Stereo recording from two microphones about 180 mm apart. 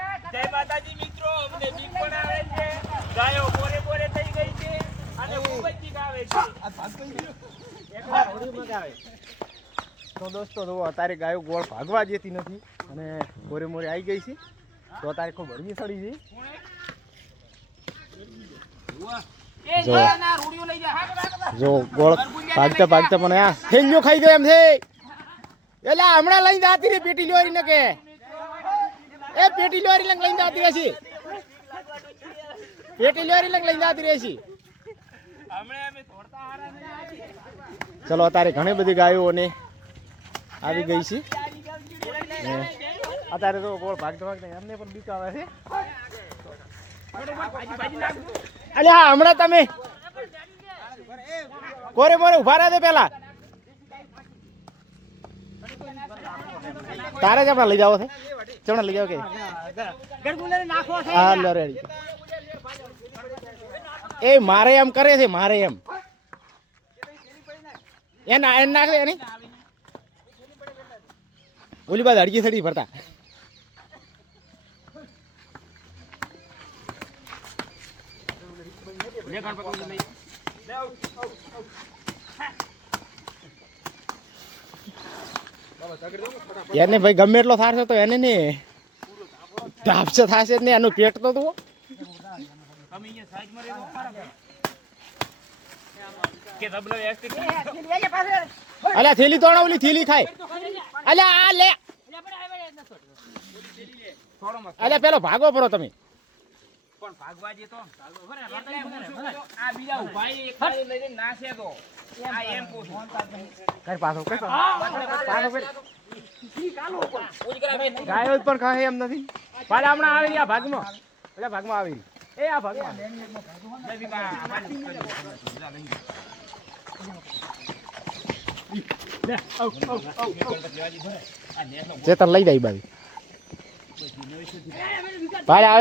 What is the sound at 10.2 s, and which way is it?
Speech, centre (ahead or behind).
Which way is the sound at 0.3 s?
10° right (ahead or behind).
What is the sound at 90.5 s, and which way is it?
Speech, 25° right (ahead or behind).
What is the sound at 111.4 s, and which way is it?
Speech, 5° left (ahead or behind).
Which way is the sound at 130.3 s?
50° left (ahead or behind).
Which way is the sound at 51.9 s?
20° right (ahead or behind).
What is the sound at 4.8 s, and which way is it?
Vehicle, 20° right (ahead or behind).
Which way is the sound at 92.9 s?
Centre (ahead or behind).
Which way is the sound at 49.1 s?
15° right (ahead or behind).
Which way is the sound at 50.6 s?
10° right (ahead or behind).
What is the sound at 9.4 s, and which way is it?
Chicken, 30° left (ahead or behind).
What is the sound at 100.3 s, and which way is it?
Speech, 30° left (ahead or behind).